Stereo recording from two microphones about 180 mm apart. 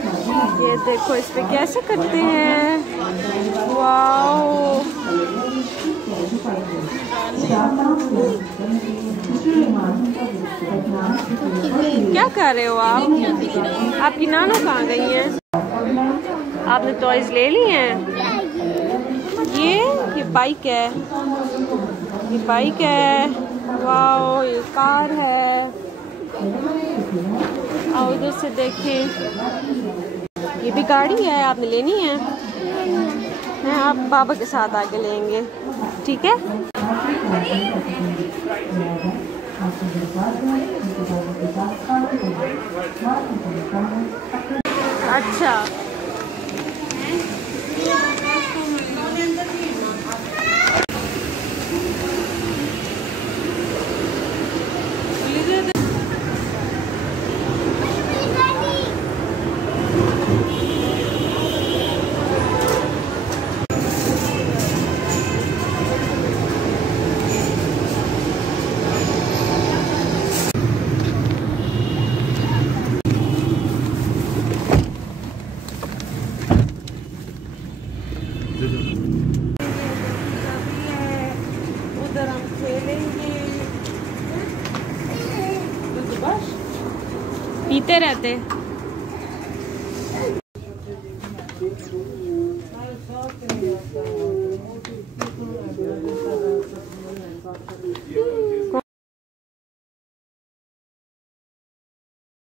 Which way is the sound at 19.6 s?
5° left (ahead or behind).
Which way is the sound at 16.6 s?
20° left (ahead or behind).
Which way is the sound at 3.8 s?
10° left (ahead or behind).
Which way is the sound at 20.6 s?
10° left (ahead or behind).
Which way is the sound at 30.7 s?
15° left (ahead or behind).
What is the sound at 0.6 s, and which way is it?
Speech, 15° left (ahead or behind).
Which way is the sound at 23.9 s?
15° left (ahead or behind).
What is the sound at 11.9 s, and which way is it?
Speech, 5° left (ahead or behind).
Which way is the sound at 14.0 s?
10° left (ahead or behind).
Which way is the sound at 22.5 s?
10° left (ahead or behind).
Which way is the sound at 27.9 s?
25° left (ahead or behind).